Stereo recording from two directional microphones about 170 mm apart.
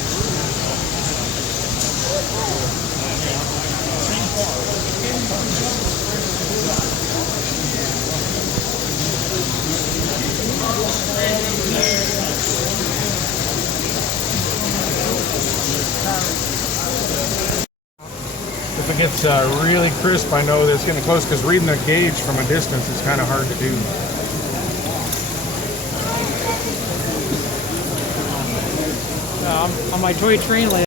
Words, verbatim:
If it gets uh, really crisp, I know that it's getting close, because reading the gauge from a distance is kind of hard to do. Uh, on my toy train land.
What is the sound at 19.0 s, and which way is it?
Speech, 30° left (ahead or behind).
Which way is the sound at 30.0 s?
50° left (ahead or behind).